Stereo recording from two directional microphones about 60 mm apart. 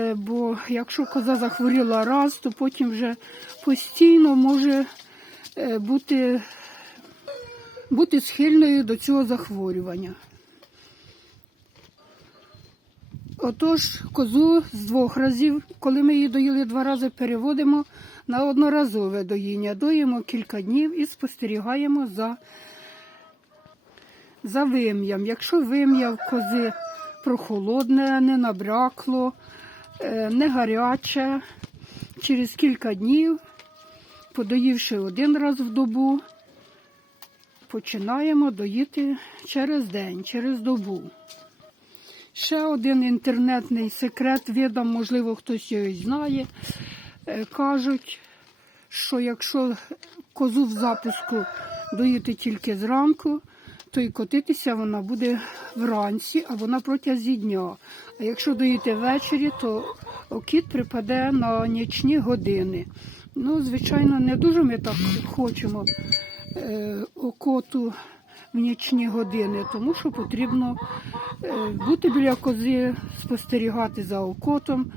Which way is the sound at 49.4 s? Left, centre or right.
Right.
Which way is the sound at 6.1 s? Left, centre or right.
Right.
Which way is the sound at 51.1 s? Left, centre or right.
Right.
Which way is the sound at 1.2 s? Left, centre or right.
Right.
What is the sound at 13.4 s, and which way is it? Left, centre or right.
Speech, right.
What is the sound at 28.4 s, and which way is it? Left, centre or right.
Speech, right.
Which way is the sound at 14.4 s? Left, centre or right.
Right.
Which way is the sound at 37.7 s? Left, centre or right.
Right.